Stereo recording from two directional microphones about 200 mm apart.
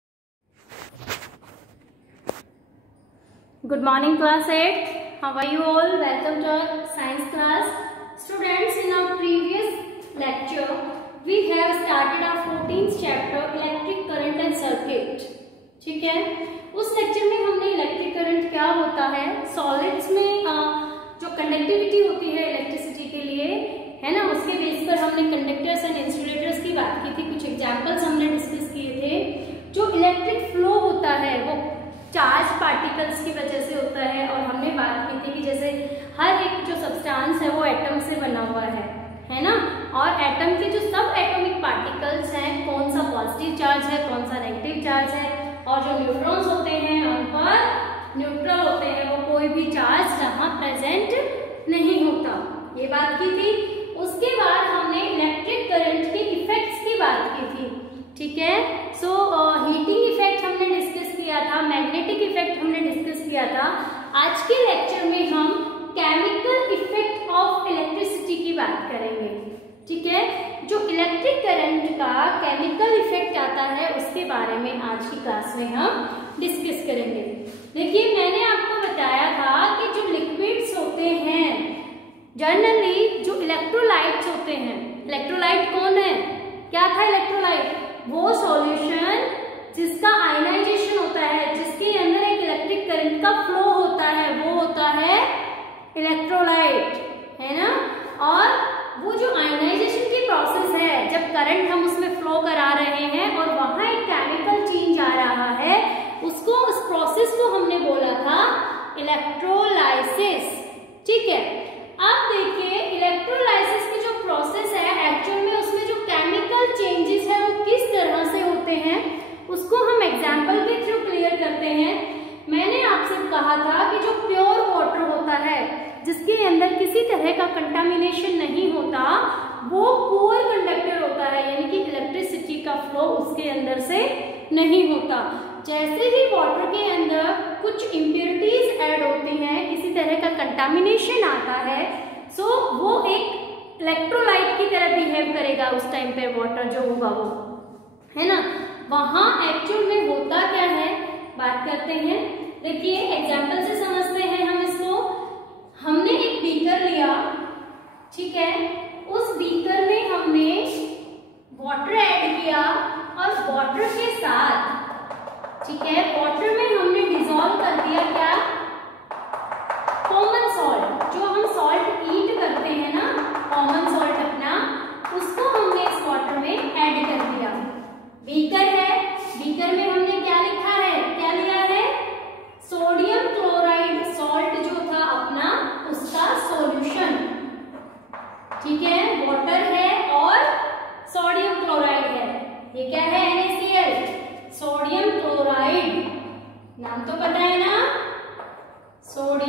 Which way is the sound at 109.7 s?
25° left (ahead or behind).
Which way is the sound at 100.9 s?
10° left (ahead or behind).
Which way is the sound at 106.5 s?
30° left (ahead or behind).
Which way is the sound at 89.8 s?
10° left (ahead or behind).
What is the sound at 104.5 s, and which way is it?
Child singing, 10° left (ahead or behind).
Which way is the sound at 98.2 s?
15° left (ahead or behind).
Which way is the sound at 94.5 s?
20° left (ahead or behind).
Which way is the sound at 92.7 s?
10° left (ahead or behind).